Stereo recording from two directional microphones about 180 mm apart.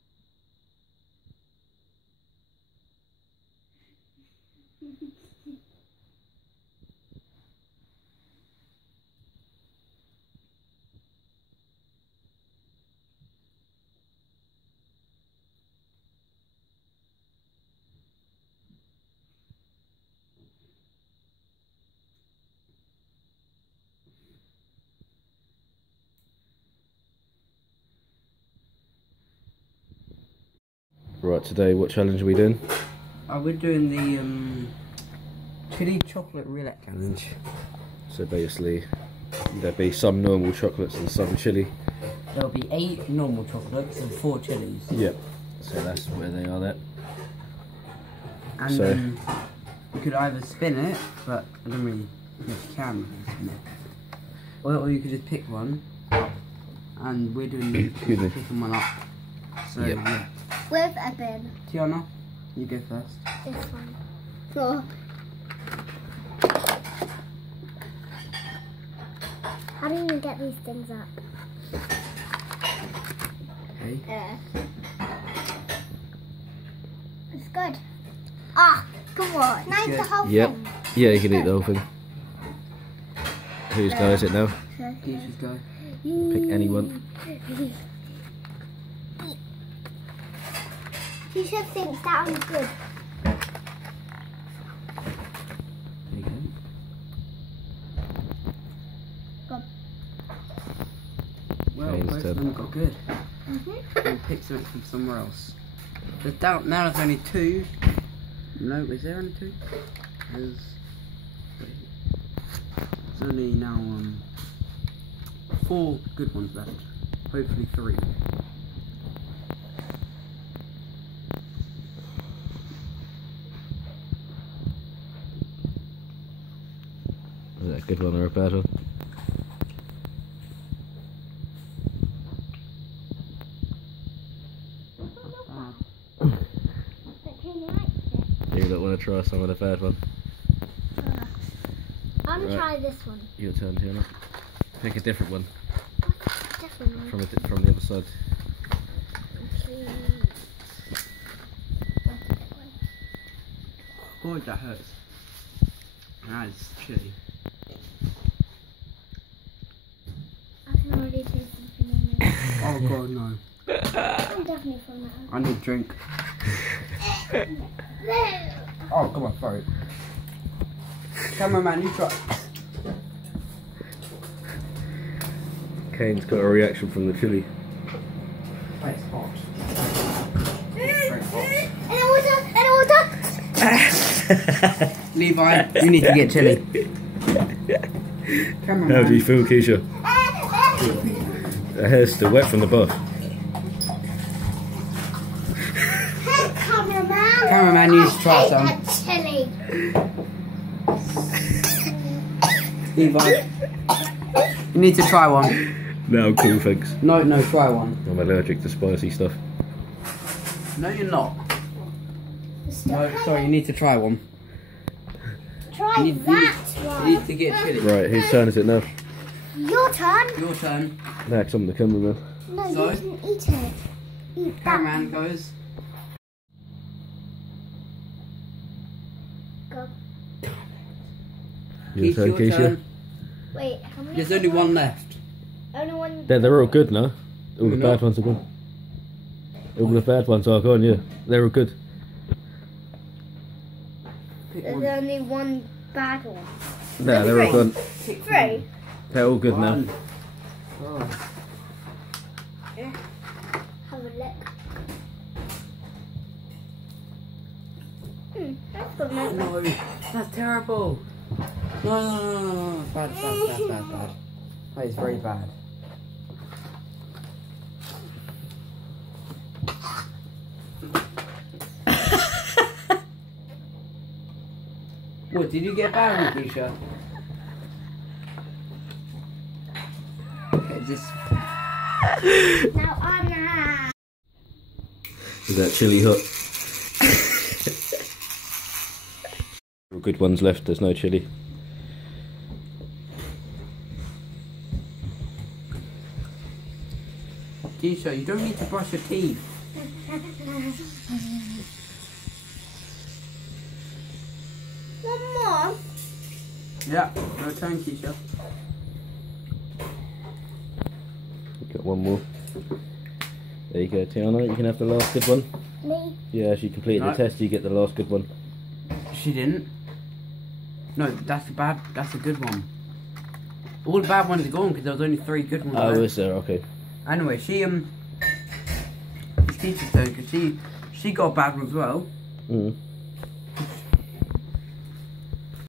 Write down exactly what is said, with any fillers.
Right, today what challenge are we doing? Uh, we're doing the um, chili chocolate roulette challenge. So basically, there'll be some normal chocolates and some chili. There'll be eight normal chocolates and four chilies. Yep. So that's where they are there. And so um, you could either spin it, but I don't really have the camera to spin it. Or, or you could just pick one, and we're doing picking one up. So yep. Yeah. With a bin. Tiana, you go first. This one. Oh. How do you get these things up? Okay. Yeah. It's good. Ah, come on. Can I eat the whole yep. thing? Yeah, you can eat the whole thing. Whose go is it now? Peach's go. Pick anyone. You should think that one's good. There you go. Got. Well, both of them got good. Mm-hmm. We'll pick something from somewhere else. There's down, now there's only two. No, is there only two? There's, there's only now um, four good ones left. Hopefully three. Is that a good one or a bad one? You don't want to try some of the bad one? Uh, I'm going right. to try this one. Your turn, Tiana. Pick a different one. What's a different one? From, a, from the other side. Oh, that hurts. That is chilly. Oh god, no. I'm definitely from that. I need a drink. Oh, come on, throw it. Cameraman, you try. Kane's got a reaction from the chili. It's hot. Very hot. Levi, you need to get chili. Come on. How do you feel, Keisha? The hair's still wet from the bath. Cameraman. Cameraman needs to try some. Chili. Levi, you need to try one. No, cool, thanks. No, no, try one. I'm allergic to spicy stuff. No, you're not. No, sorry, you need to try one. Try you need, that you need, one. You need to get chili. Right, whose turn is it now? Your turn. Your turn. Next, I'm the cameraman. No, so, you can eat it. Eat cameraman goes. Go. Your Keisha, turn, your Keisha. Turn. Wait, how many? There's only one left. Only one. They're, they're all good now. All the bad ones are gone. All the bad ones are gone, yeah. They're all good. There's only one bad one. No, they're all gone. Three? They're all good one. now. Oh. Yeah. Have a look. Hmm, that's good. Oh, no, that's terrible. No, no, no, no, no. Bad, bad, bad, bad, bad. That is very bad. What, did you get bad one, Keisha? Okay, just... Now I'm not. Is that chili hot? Good ones left, there's no chili. Keisha, you don't need to brush your teeth. One more? Yeah, your turn, Keisha. Got one more. There you go, Tiana, you can have the last good one. Me? Yeah, she completed no. the test, you get the last good one. She didn't. No, that's a bad, that's a good one. All the bad ones are gone because there was only three good ones. Oh, is there? Okay. Anyway, she, um, it's Keisha's turn because she, she got a bad one as well. Mm.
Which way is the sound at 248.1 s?
30° right (ahead or behind).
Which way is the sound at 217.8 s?
5° left (ahead or behind).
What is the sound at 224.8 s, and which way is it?
Speech, 45° left (ahead or behind).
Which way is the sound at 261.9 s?
35° right (ahead or behind).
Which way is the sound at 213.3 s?
45° left (ahead or behind).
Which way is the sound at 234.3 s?
55° right (ahead or behind).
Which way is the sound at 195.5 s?
5° left (ahead or behind).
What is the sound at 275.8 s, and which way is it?
Speech, 25° left (ahead or behind).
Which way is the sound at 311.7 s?
10° left (ahead or behind).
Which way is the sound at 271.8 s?
35° left (ahead or behind).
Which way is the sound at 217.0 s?
55° left (ahead or behind).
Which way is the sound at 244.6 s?
15° right (ahead or behind).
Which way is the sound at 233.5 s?
Centre (ahead or behind).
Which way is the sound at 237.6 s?
45° right (ahead or behind).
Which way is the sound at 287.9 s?
20° left (ahead or behind).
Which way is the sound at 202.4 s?
Centre (ahead or behind).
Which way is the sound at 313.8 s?
5° left (ahead or behind).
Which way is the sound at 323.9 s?
5° right (ahead or behind).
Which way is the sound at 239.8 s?
20° right (ahead or behind).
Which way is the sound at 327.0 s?
15° left (ahead or behind).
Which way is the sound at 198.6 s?
5° left (ahead or behind).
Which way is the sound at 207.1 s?
25° right (ahead or behind).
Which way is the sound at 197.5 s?
35° left (ahead or behind).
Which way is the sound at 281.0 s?
10° left (ahead or behind).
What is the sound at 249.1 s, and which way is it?
Speech, 15° left (ahead or behind).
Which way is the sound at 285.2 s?
15° left (ahead or behind).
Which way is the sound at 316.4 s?
10° right (ahead or behind).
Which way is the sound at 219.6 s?
5° right (ahead or behind).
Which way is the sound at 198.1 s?
50° left (ahead or behind).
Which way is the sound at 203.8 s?
25° left (ahead or behind).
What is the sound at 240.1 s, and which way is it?
Speech, 10° right (ahead or behind).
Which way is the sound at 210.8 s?
Centre (ahead or behind).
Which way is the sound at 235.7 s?
5° right (ahead or behind).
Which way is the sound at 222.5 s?
20° right (ahead or behind).